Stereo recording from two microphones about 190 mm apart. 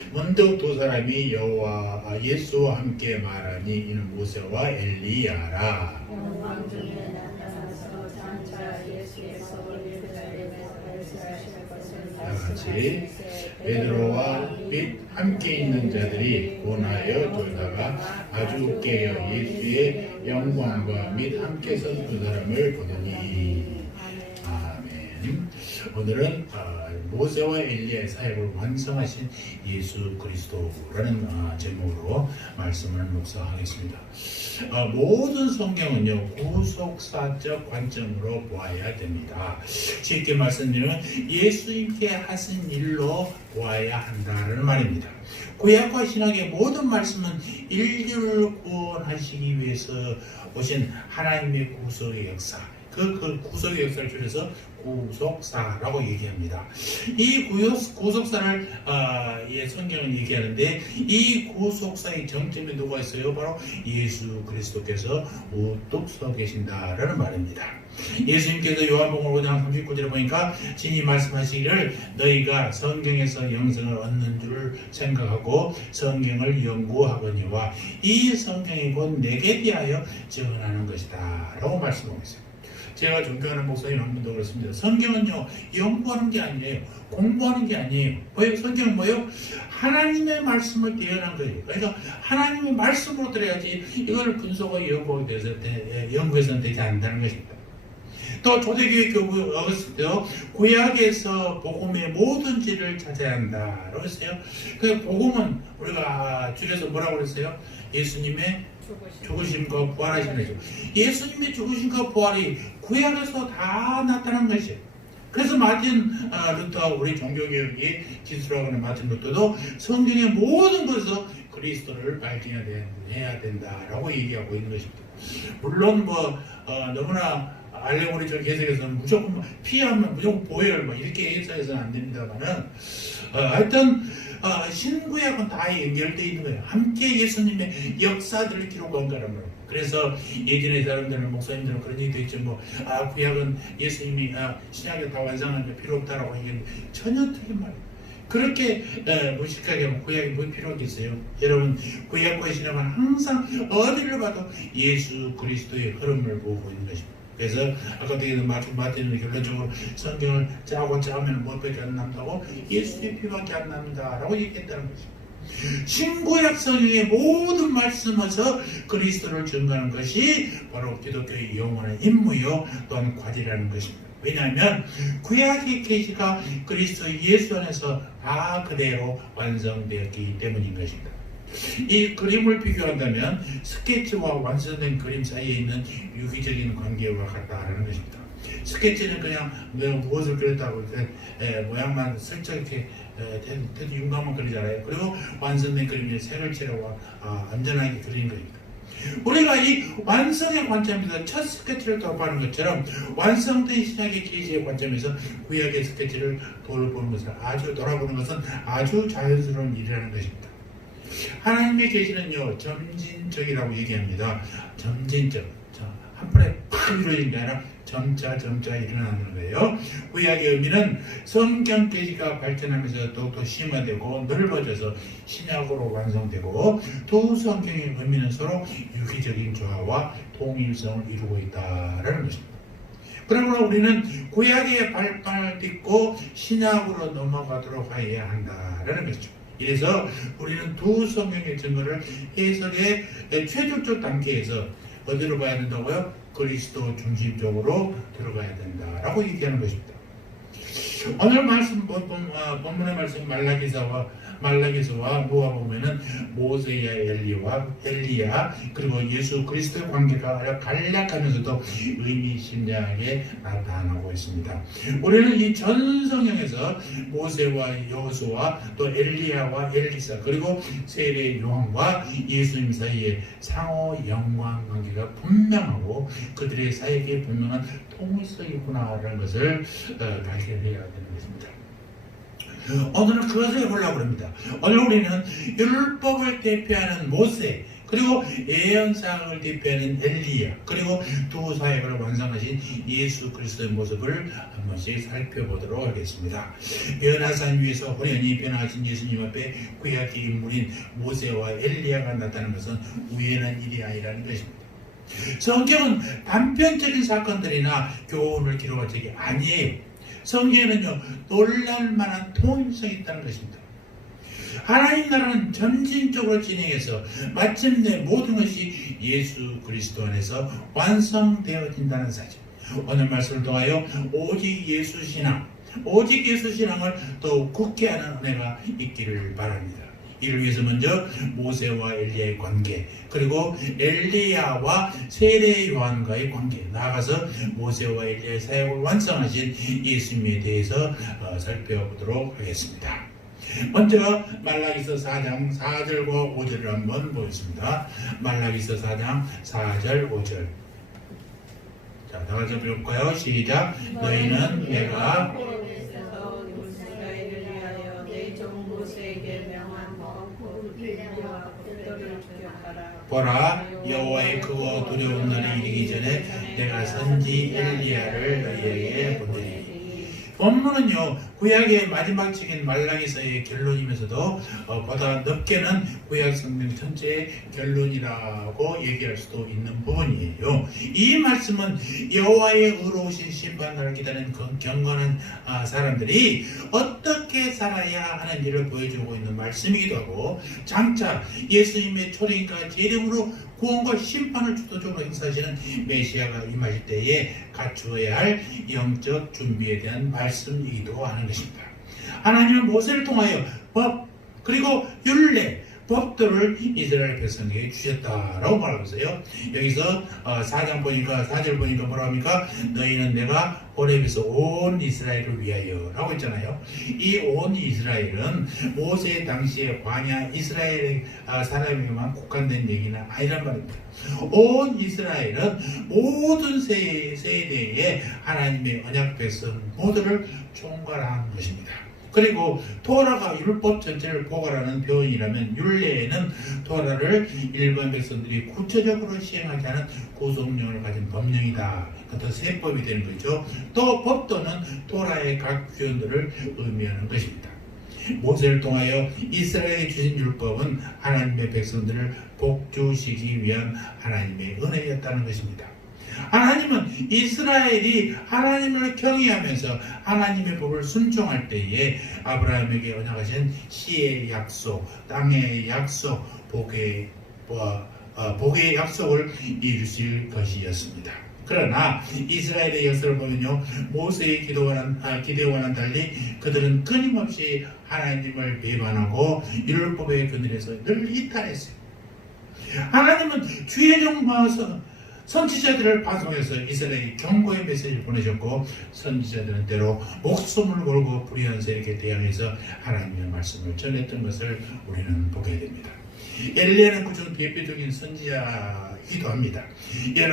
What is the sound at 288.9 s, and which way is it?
A man's voice, 20° left (ahead or behind).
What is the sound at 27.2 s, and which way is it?
A man's voice, 20° left (ahead or behind).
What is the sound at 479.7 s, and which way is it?
A man's voice, 20° left (ahead or behind).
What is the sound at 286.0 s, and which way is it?
A man's voice, 20° left (ahead or behind).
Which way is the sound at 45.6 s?
20° left (ahead or behind).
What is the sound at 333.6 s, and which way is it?
A man's voice, 20° left (ahead or behind).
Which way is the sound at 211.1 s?
20° left (ahead or behind).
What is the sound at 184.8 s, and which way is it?
A man's voice, 20° left (ahead or behind).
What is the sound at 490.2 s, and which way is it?
A man's voice, 20° left (ahead or behind).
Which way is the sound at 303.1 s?
20° left (ahead or behind).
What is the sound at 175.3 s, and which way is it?
A man's voice, 20° left (ahead or behind).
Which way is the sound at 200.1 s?
20° left (ahead or behind).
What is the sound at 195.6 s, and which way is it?
A man's voice, 20° left (ahead or behind).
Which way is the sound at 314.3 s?
20° left (ahead or behind).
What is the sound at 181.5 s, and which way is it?
A man's voice, 20° left (ahead or behind).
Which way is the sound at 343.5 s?
20° left (ahead or behind).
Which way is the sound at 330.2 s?
20° left (ahead or behind).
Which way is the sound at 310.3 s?
20° left (ahead or behind).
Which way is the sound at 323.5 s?
20° right (ahead or behind).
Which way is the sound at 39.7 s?
20° left (ahead or behind).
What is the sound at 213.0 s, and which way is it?
A man's voice, 20° left (ahead or behind).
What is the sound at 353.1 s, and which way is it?
A man's voice, 20° left (ahead or behind).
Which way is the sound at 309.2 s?
20° left (ahead or behind).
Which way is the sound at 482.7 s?
20° left (ahead or behind).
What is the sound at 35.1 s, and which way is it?
A man's voice, 20° left (ahead or behind).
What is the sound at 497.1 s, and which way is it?
A man's voice, 20° left (ahead or behind).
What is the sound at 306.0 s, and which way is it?
A man's voice, 20° left (ahead or behind).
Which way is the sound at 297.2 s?
20° left (ahead or behind).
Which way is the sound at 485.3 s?
20° left (ahead or behind).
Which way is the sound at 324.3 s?
20° left (ahead or behind).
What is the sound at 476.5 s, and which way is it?
A man's voice, 20° left (ahead or behind).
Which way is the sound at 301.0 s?
20° left (ahead or behind).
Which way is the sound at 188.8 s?
20° left (ahead or behind).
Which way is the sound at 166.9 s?
20° left (ahead or behind).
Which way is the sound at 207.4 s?
20° left (ahead or behind).